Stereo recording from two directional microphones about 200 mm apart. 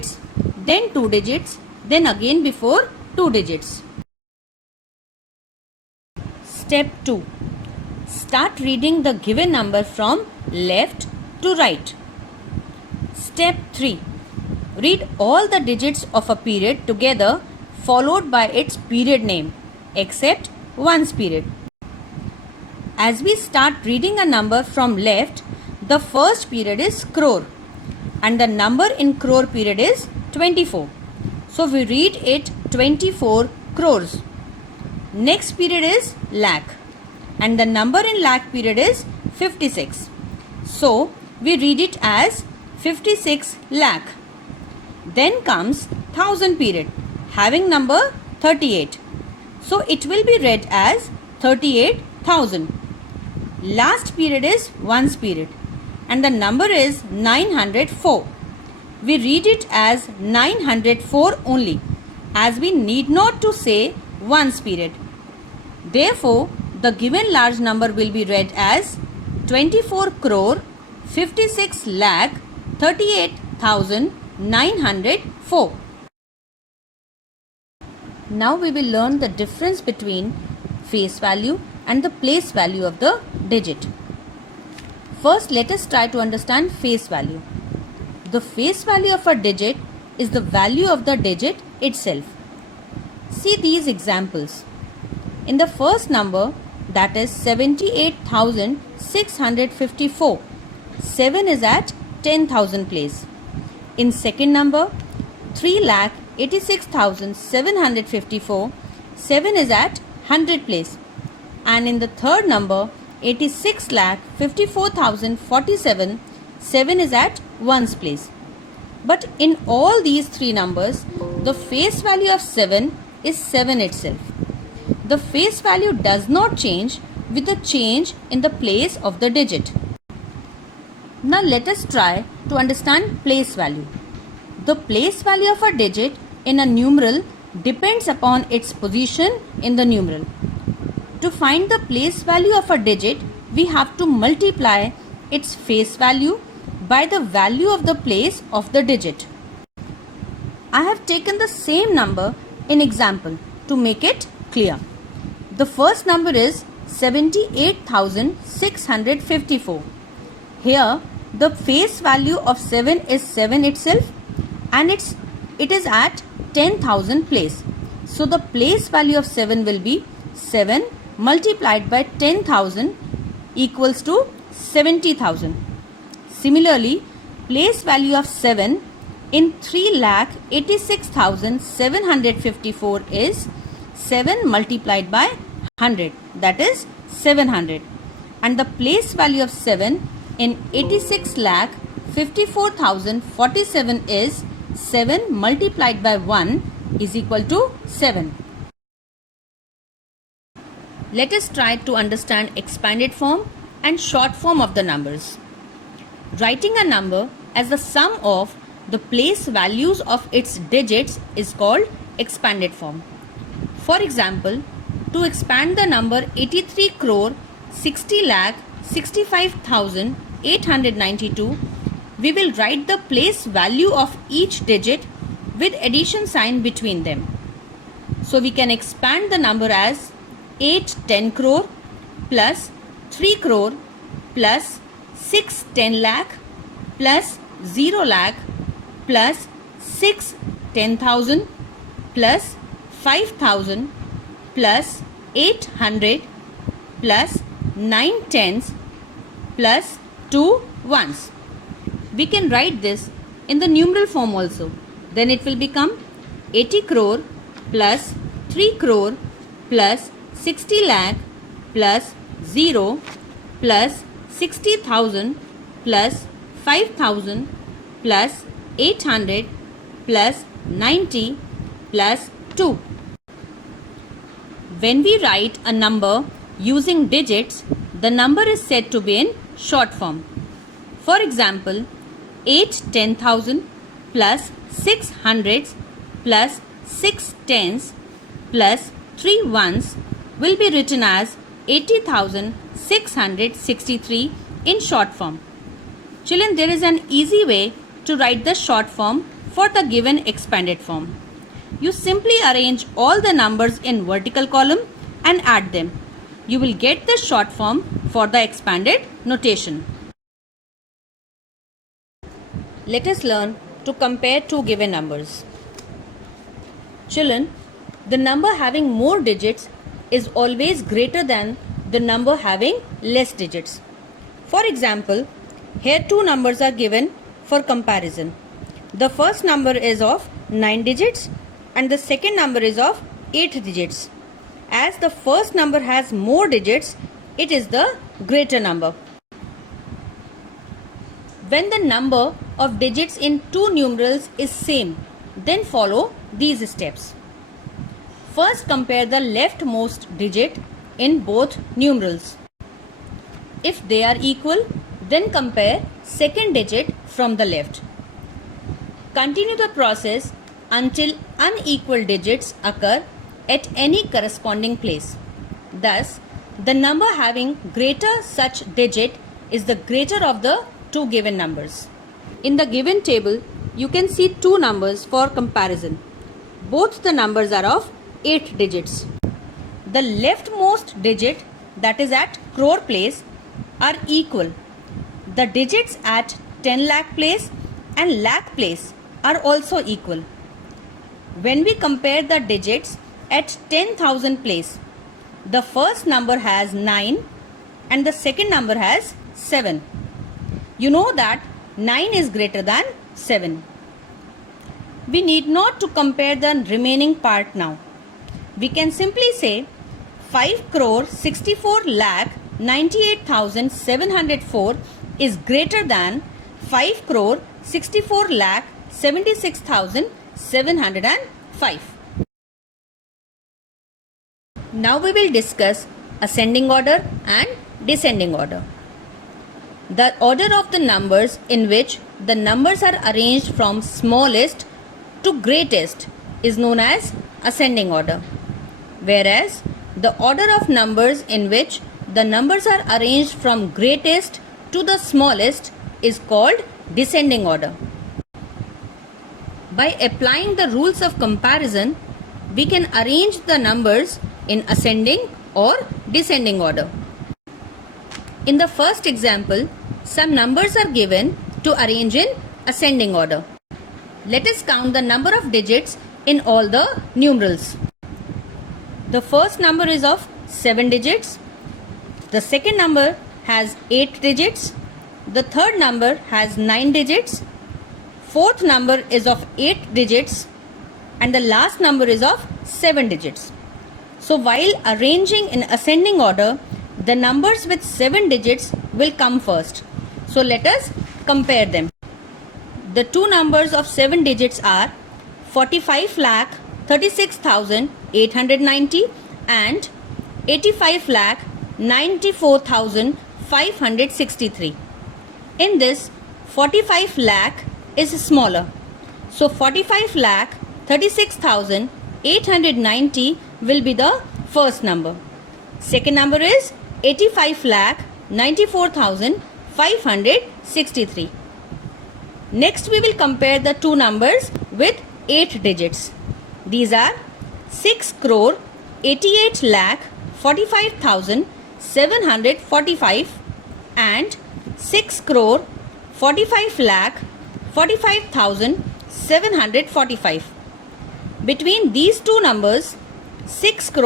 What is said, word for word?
then two digits, then again before two digits. Step two. Start reading the given number from left to right. Step three. Read all the digits of a period together followed by its period name except one's period. As we start reading a number from left, the first period is crore and the number in crore period is twenty-four. So we read it twenty-four crores. Next period is lakh and the number in lakh period is fifty-six. So we read it as fifty-six lakh. Then comes thousand period having number thirty-eight. So it will be read as thirty-eight thousand. Last period is one's period and the number is nine hundred four. We read it as nine hundred four only as we need not to say one's period. Therefore, the given large number will be read as twenty-four crore fifty-six lakh thirty-eight thousand nine hundred four. Now we will learn the difference between face value and the place value of the digit. First, let us try to understand face value. The face value of a digit is the value of the digit itself. See these examples. In the first number, that is seventy-eight thousand six hundred fifty-four, seven is at ten thousand place. In second number, three lakh eighty-six thousand seven hundred fifty-four, seven is at one hundred place. And in the third number, eighty-six lakh fifty-four thousand forty-seven, seven is at one's place. But in all these three numbers, the face value of seven is seven itself. The face value does not change with the change in the place of the digit. Now let us try to understand place value. The place value of a digit in a numeral depends upon its position in the numeral. To find the place value of a digit, we have to multiply its face value by the value of the place of the digit. I have taken the same number in example to make it clear. The first number is seventy-eight thousand six hundred fifty-four. Here the face value of seven is seven itself and it's it is at ten thousand place. So the place value of seven will be seven multiplied by ten thousand equals to seventy thousand. Similarly, place value of seven in three lakh eighty-six thousand seven hundred fifty-four is seven multiplied by one hundred, that is seven hundred. And the place value of seven in eighty-six lakh fifty-four thousand forty-seven is seven multiplied by one is equal to seven. Let us try to understand expanded form and short form of the numbers. Writing a number as the sum of the place values of its digits is called expanded form. For example, to expand the number eighty-three crore sixty lakh sixty-five thousand eight hundred ninety-two, we will write the place value of each digit with addition sign between them. So we can expand the number as eight ten crore plus three crore plus six ten lakh plus zero lakh plus six ten thousand plus five thousand plus eight hundred plus nine tens plus two ones. We can write this in the numeral form also. Then it will become eighty crore plus three crore plus sixty lakh plus zero plus sixty thousand plus five thousand plus eight hundred plus ninety plus two. When we write a number using digits, the number is said to be in short form. For example, eight ten thousand plus six hundreds plus six tens plus three ones will be written as eighty thousand six hundred sixty-three in short form. Children, there is an easy way to write the short form for the given expanded form. You simply arrange all the numbers in vertical column and add them. You will get the short form for the expanded notation. Let us learn to compare two given numbers. Children, the number having more digits is always greater than the number having less digits. For example, here two numbers are given for comparison. The first number is of nine digits and the second number is of eight digits. As the first number has more digits, it is the greater number. When the number of digits in two numerals is same, then follow these steps. First, compare the leftmost digit in both numerals. If they are equal, then compare second digit from the left. Continue the process until unequal digits occur at any corresponding place. Thus, the number having greater such digit is the greater of the two given numbers. In the given table, you can see two numbers for comparison. Both the numbers are of eight digits. The leftmost digit, that is at crore place, are equal. The digits at ten lakh place and lakh place are also equal. When we compare the digits at ten thousand place, the first number has nine and the second number has seven. You know that nine is greater than seven. We need not to compare the remaining part now. We can simply say five crore sixty-four lakh ninety-eight thousand seven hundred four is greater than five crore sixty-four lakh seventy-six thousand seven hundred five. Now we will discuss ascending order and descending order. The order of the numbers in which the numbers are arranged from smallest to greatest is known as ascending order, whereas the order of numbers in which the numbers are arranged from greatest to the smallest is called descending order. By applying the rules of comparison, we can arrange the numbers in ascending or descending order. In the first example, some numbers are given to arrange in ascending order. Let us count the number of digits in all the numerals. The first number is of seven digits. The second number has eight digits. The third number has nine digits. Fourth number is of eight digits. And the last number is of seven digits. So while arranging in ascending order, the numbers with seven digits will come first. So let us compare them. The two numbers of seven digits are forty-five lakh thirty-six thousand eight hundred ninety and eighty-five lakh ninety-four thousand five hundred sixty-three. In this, forty-five lakh is smaller. So forty-five lakh thirty-six thousand eight hundred ninety will be the first number. Second number is eighty-five lakh ninety-four thousand five hundred sixty-three. Next we will compare the two numbers with eight digits. These are six crore eighty-eight lakh forty-five thousand seven hundred forty-five and six crore forty-five lakh forty-five thousand seven hundred forty-five. Between these two numbers, six crore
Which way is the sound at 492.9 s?
35° left (ahead or behind).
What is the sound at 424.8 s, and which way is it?
A woman's voice, 40° left (ahead or behind).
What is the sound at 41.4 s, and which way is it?
A woman's voice, 25° left (ahead or behind).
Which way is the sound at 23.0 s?
25° left (ahead or behind).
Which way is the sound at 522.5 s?
35° left (ahead or behind).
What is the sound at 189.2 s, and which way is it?
A woman's voice, 25° left (ahead or behind).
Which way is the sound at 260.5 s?
25° left (ahead or behind).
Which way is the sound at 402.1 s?
35° left (ahead or behind).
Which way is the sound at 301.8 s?
25° left (ahead or behind).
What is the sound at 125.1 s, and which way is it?
A woman's voice, 25° left (ahead or behind).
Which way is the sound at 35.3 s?
25° left (ahead or behind).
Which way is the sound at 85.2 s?
20° left (ahead or behind).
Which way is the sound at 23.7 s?
25° left (ahead or behind).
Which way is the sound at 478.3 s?
35° left (ahead or behind).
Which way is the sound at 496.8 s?
35° left (ahead or behind).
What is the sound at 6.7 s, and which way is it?
A woman's voice, 30° left (ahead or behind).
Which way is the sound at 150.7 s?
15° left (ahead or behind).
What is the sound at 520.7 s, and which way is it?
A woman's voice, 35° left (ahead or behind).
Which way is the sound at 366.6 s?
35° left (ahead or behind).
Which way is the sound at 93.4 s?
25° left (ahead or behind).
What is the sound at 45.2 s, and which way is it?
A woman's voice, 30° left (ahead or behind).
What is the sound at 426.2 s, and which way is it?
A woman's voice, 40° left (ahead or behind).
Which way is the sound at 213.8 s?
35° left (ahead or behind).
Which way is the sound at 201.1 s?
40° left (ahead or behind).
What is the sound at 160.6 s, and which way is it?
A woman's voice, 15° left (ahead or behind).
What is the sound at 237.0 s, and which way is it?
A woman's voice, 35° left (ahead or behind).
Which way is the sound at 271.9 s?
25° left (ahead or behind).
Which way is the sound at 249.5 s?
35° left (ahead or behind).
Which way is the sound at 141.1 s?
20° left (ahead or behind).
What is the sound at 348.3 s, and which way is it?
A woman's voice, 35° left (ahead or behind).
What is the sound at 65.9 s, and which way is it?
A woman's voice, 25° left (ahead or behind).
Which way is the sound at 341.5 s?
35° left (ahead or behind).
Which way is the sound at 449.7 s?
45° left (ahead or behind).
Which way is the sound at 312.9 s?
40° left (ahead or behind).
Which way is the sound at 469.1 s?
35° left (ahead or behind).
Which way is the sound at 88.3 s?
25° left (ahead or behind).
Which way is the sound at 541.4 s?
35° left (ahead or behind).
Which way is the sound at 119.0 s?
25° left (ahead or behind).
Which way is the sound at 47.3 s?
25° left (ahead or behind).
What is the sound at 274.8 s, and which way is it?
A woman's voice, 25° left (ahead or behind).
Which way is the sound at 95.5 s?
25° left (ahead or behind).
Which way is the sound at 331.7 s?
40° left (ahead or behind).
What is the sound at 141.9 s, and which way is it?
A woman's voice, 25° left (ahead or behind).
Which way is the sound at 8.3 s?
30° left (ahead or behind).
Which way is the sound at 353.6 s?
30° left (ahead or behind).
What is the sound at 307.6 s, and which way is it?
A woman's voice, 25° left (ahead or behind).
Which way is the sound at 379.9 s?
35° left (ahead or behind).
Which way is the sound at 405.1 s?
35° left (ahead or behind).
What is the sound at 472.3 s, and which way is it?
A woman's voice, 35° left (ahead or behind).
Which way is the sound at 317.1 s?
30° left (ahead or behind).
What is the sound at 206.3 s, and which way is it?
A woman's voice, 35° left (ahead or behind).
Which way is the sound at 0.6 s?
25° left (ahead or behind).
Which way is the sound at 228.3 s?
30° left (ahead or behind).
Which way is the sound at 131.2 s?
20° left (ahead or behind).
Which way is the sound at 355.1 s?
35° left (ahead or behind).